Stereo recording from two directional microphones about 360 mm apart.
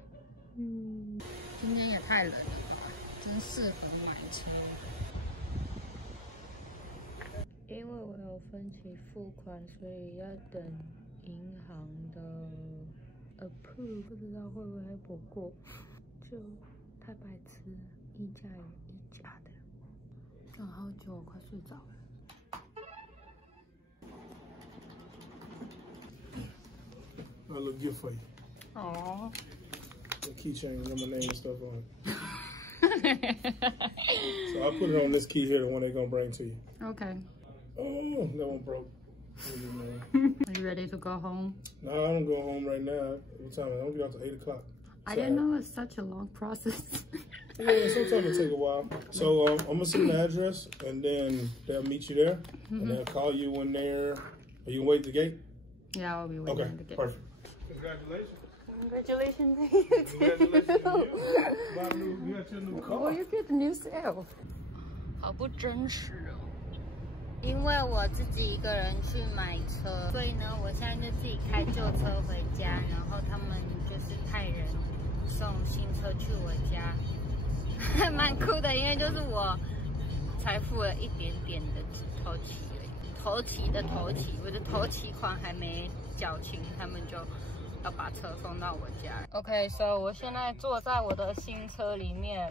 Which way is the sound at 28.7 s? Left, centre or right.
Centre.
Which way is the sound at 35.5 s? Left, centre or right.
Centre.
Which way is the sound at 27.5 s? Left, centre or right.
Centre.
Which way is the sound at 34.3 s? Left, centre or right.
Centre.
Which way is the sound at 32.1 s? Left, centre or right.
Centre.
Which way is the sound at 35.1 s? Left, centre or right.
Centre.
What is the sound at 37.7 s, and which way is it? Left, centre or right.
Speech, centre.